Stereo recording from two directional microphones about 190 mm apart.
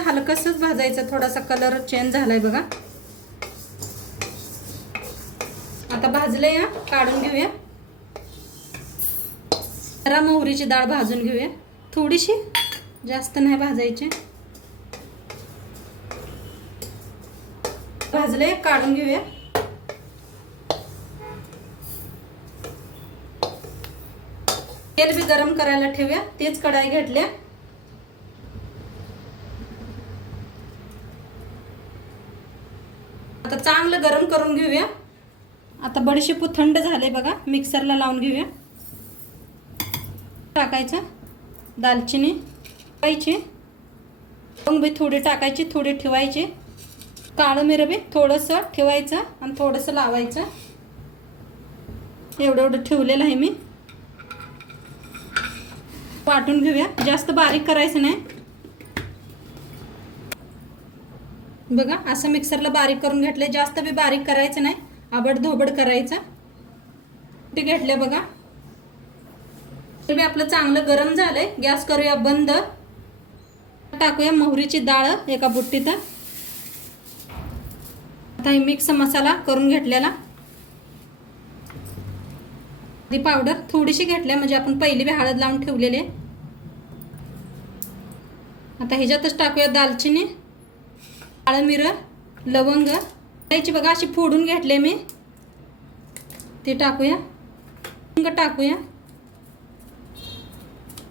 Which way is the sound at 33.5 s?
55° right (ahead or behind).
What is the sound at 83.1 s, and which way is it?
A woman's voice, 50° right (ahead or behind).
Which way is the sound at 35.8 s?
40° right (ahead or behind).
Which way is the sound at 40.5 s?
40° right (ahead or behind).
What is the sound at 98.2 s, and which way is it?
A woman's voice, 55° right (ahead or behind).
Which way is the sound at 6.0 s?
60° right (ahead or behind).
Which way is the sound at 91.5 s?
50° right (ahead or behind).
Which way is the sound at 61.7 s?
50° right (ahead or behind).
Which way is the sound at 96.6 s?
55° right (ahead or behind).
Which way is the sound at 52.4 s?
40° right (ahead or behind).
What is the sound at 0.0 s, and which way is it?
A woman's voice, 60° right (ahead or behind).